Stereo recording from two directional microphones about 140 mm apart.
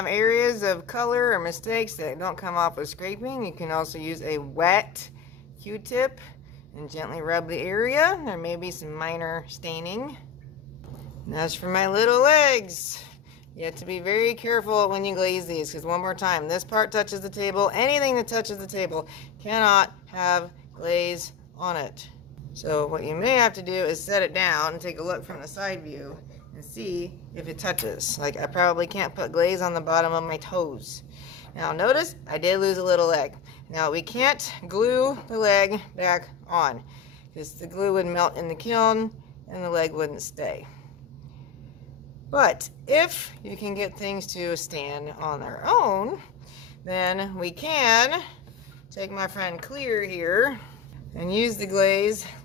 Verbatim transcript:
areas of color or mistakes that don't come off with scraping, you can also use a wet Q-tip and gently rub the area. There may be some minor staining. And as for my little legs, you have to be very careful when you glaze these, because one more time, this part touches the table. Anything that touches the table cannot have glaze on it. So what you may have to do is set it down and take a look from the side view and see if it touches. Like, I probably can't put glaze on the bottom of my toes. Now notice I did lose a little leg. Now we can't glue the leg back on, because the glue would melt in the kiln and the leg wouldn't stay. But if you can get things to stand on their own, then we can take my friend Clear here and use the glaze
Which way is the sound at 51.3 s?
35° left (ahead or behind).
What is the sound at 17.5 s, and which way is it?
A woman's voice, 35° left (ahead or behind).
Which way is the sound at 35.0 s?
30° left (ahead or behind).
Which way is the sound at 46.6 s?
30° left (ahead or behind).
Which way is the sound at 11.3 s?
35° left (ahead or behind).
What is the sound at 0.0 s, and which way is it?
Speech, 15° left (ahead or behind).